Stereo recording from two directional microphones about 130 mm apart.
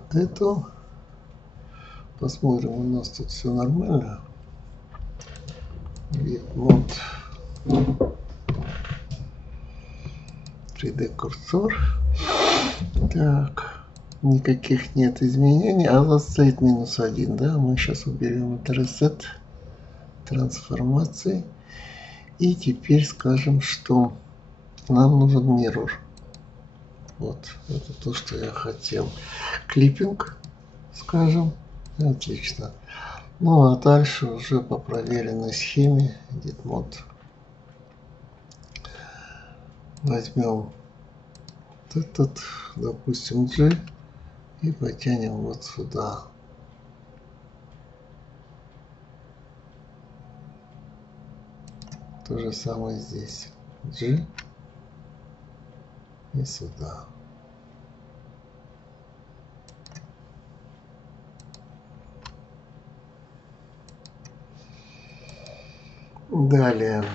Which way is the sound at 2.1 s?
Centre (ahead or behind).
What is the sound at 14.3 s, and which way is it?
Speech, 5° right (ahead or behind).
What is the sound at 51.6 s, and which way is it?
Clicking, 20° right (ahead or behind).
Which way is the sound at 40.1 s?
Centre (ahead or behind).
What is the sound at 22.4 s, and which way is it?
Speech, 5° right (ahead or behind).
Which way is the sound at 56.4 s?
Centre (ahead or behind).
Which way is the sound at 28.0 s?
Centre (ahead or behind).